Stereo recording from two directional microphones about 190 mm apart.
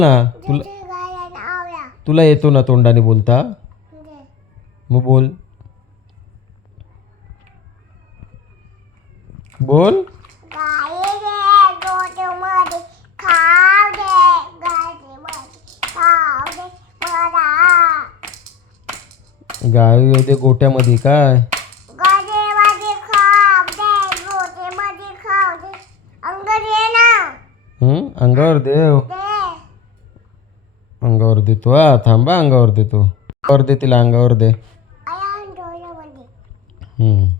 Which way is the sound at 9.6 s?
5° left (ahead or behind).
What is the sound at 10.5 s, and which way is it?
Child singing, 45° right (ahead or behind).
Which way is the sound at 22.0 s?
50° right (ahead or behind).